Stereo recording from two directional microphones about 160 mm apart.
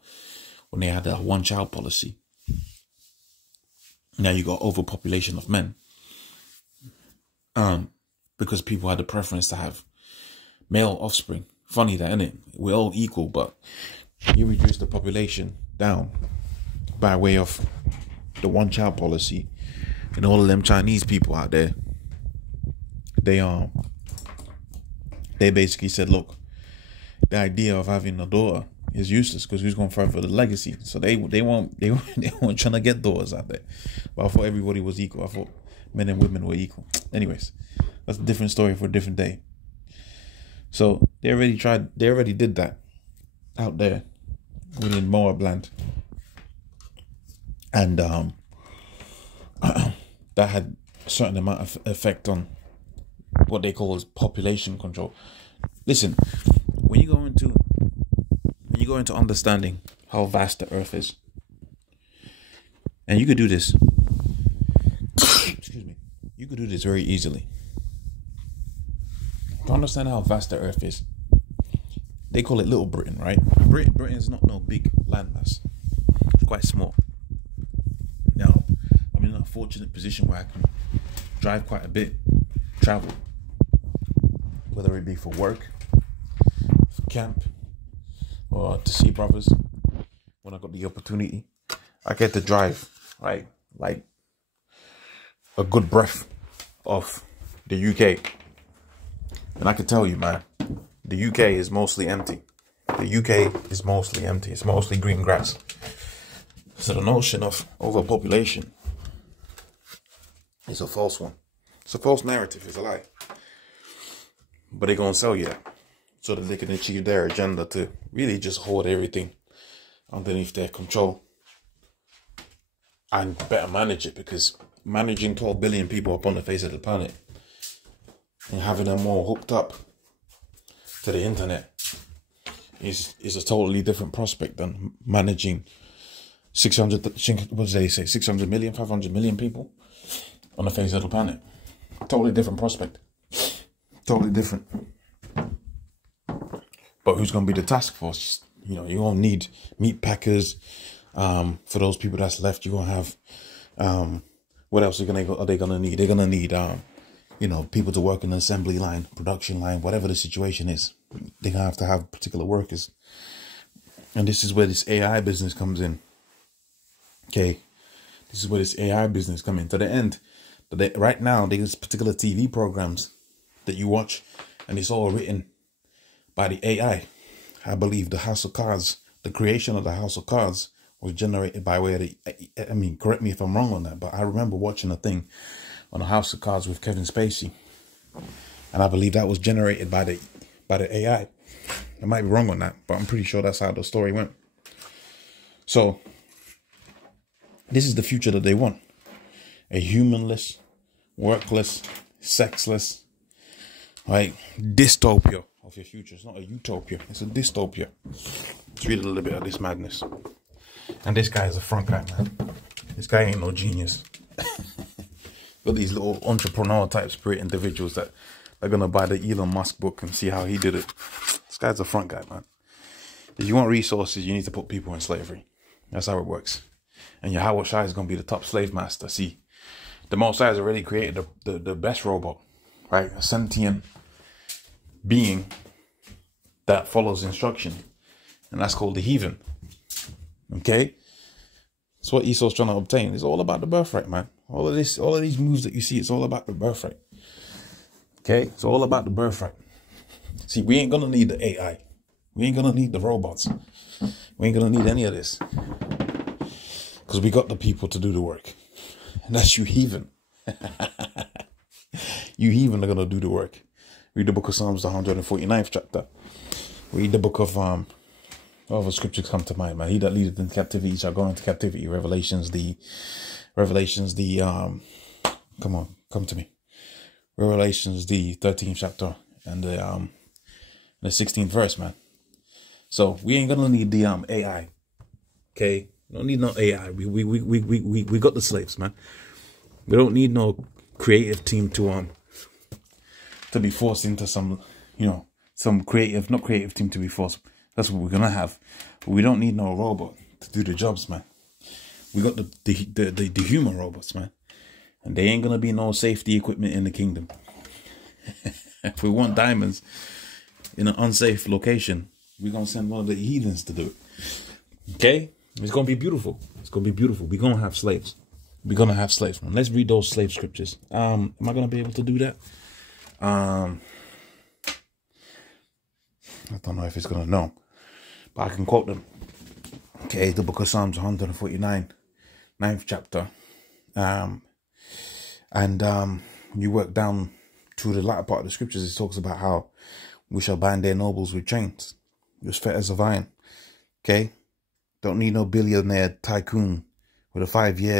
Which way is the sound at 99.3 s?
25° left (ahead or behind).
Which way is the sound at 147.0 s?
Centre (ahead or behind).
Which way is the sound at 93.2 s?
5° left (ahead or behind).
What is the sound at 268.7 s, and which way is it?
Speech, 35° left (ahead or behind).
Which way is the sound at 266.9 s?
50° left (ahead or behind).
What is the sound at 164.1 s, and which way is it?
Speech, 40° left (ahead or behind).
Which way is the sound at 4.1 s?
45° left (ahead or behind).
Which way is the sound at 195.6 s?
90° left.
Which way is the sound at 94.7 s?
20° left (ahead or behind).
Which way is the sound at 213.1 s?
10° left (ahead or behind).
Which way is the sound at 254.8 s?
30° left (ahead or behind).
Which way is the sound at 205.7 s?
50° left (ahead or behind).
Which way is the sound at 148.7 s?
30° left (ahead or behind).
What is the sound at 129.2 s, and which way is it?
Speech, 30° left (ahead or behind).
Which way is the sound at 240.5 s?
20° left (ahead or behind).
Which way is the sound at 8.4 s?
45° left (ahead or behind).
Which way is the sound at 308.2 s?
55° left (ahead or behind).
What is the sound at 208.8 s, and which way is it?
Speech, 5° left (ahead or behind).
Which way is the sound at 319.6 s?
45° left (ahead or behind).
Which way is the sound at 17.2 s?
55° left (ahead or behind).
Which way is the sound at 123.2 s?
40° left (ahead or behind).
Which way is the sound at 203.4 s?
55° left (ahead or behind).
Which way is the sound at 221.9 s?
15° right (ahead or behind).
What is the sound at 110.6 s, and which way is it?
Speech, 25° left (ahead or behind).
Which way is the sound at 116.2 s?
25° left (ahead or behind).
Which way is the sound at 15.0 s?
50° left (ahead or behind).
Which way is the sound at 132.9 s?
45° left (ahead or behind).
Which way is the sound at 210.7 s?
5° left (ahead or behind).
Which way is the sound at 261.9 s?
50° left (ahead or behind).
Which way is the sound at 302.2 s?
60° left (ahead or behind).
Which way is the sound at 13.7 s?
55° left (ahead or behind).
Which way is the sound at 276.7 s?
50° left (ahead or behind).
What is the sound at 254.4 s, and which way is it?
Speech, 50° left (ahead or behind).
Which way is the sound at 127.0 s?
35° left (ahead or behind).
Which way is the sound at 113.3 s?
50° left (ahead or behind).